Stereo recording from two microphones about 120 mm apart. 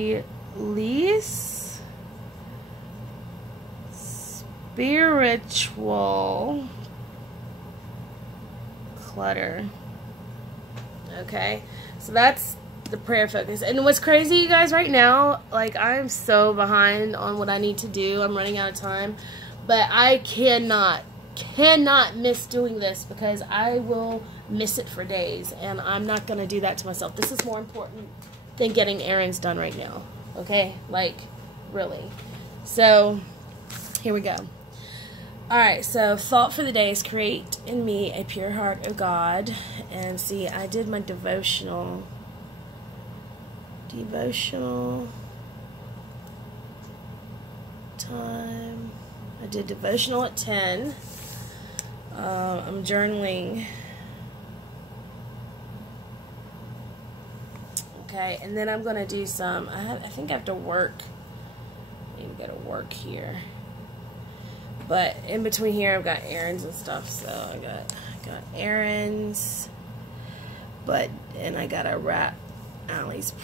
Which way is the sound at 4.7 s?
65° right (ahead or behind).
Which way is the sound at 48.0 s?
90° right.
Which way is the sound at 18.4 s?
45° right (ahead or behind).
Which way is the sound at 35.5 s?
35° right (ahead or behind).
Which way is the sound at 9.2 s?
60° right (ahead or behind).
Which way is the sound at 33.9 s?
90° right.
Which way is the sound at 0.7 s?
65° right (ahead or behind).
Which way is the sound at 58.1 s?
35° right (ahead or behind).